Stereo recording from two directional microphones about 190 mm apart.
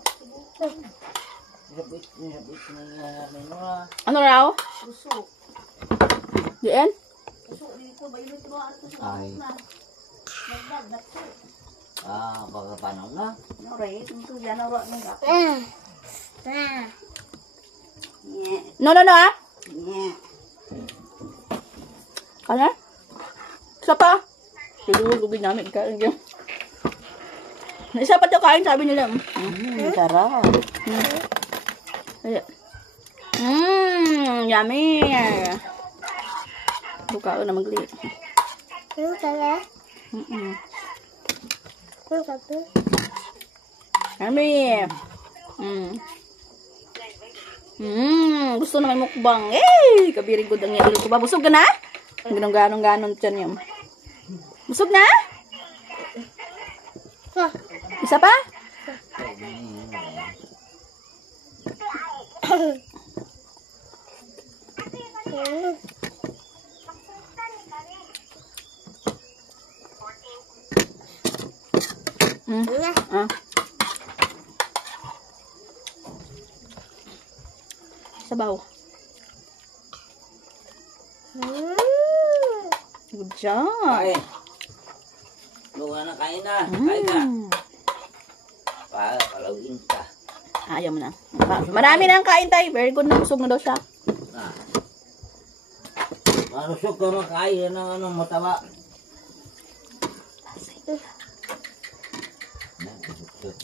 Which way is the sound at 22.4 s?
15° left (ahead or behind).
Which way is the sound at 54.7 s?
5° left (ahead or behind).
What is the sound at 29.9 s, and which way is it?
Speech, 35° right (ahead or behind).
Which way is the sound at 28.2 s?
5° left (ahead or behind).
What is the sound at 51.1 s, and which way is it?
Speech, 10° left (ahead or behind).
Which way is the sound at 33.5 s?
5° left (ahead or behind).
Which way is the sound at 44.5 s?
10° left (ahead or behind).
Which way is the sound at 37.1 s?
15° left (ahead or behind).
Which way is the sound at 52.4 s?
10° left (ahead or behind).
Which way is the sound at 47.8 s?
Centre (ahead or behind).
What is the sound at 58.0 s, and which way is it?
Speech, 15° left (ahead or behind).